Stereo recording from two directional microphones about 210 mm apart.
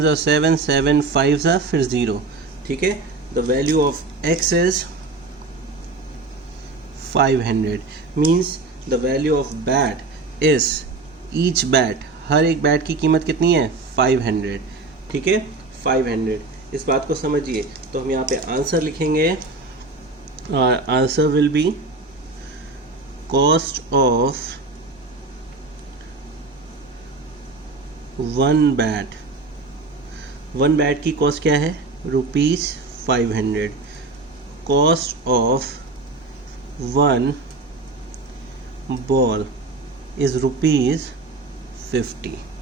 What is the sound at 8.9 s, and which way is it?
Speech, 50° right (ahead or behind).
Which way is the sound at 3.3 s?
45° right (ahead or behind).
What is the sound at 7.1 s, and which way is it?
Speech, 55° right (ahead or behind).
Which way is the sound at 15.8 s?
50° right (ahead or behind).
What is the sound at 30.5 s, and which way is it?
Speech, 50° right (ahead or behind).